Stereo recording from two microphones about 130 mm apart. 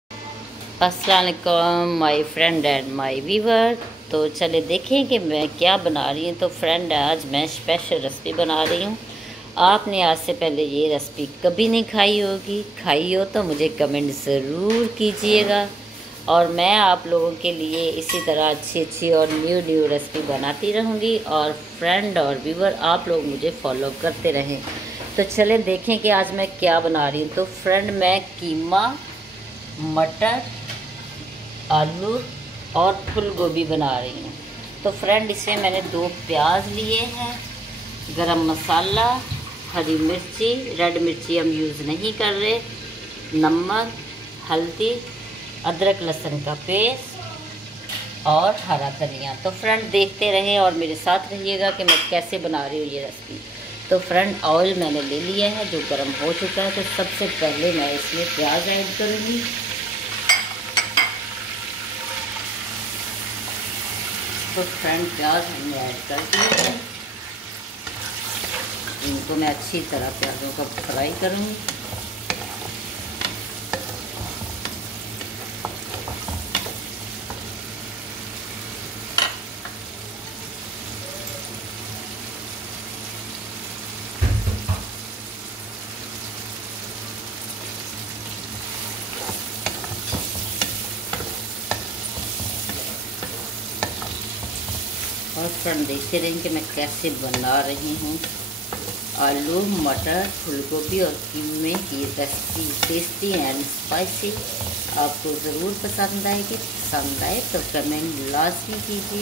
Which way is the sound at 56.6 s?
15° left (ahead or behind).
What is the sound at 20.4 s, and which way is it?
A woman's voice, 5° right (ahead or behind).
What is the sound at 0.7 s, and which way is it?
A woman's voice, centre (ahead or behind).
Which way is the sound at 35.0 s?
15° right (ahead or behind).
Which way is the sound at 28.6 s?
Centre (ahead or behind).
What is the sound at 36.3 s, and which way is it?
Speech, 5° left (ahead or behind).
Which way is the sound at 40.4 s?
5° left (ahead or behind).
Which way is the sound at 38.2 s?
5° left (ahead or behind).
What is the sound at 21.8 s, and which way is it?
A woman's voice, centre (ahead or behind).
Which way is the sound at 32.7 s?
10° right (ahead or behind).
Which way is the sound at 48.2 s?
5° right (ahead or behind).